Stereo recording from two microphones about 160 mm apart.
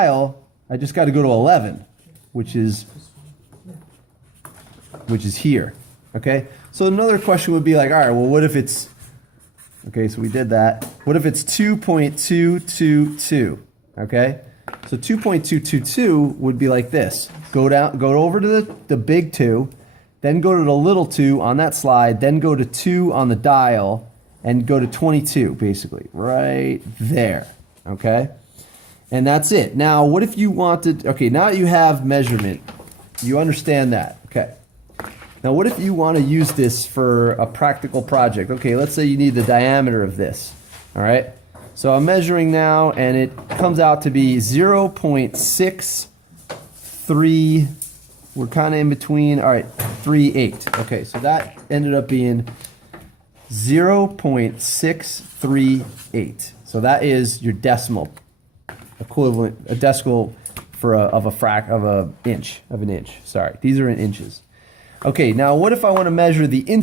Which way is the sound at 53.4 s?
50° right (ahead or behind).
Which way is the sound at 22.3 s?
45° right (ahead or behind).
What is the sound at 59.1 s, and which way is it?
Speech, 40° right (ahead or behind).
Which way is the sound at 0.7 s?
45° right (ahead or behind).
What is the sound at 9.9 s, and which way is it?
Speech, 65° right (ahead or behind).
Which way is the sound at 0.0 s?
45° right (ahead or behind).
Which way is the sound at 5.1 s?
45° right (ahead or behind).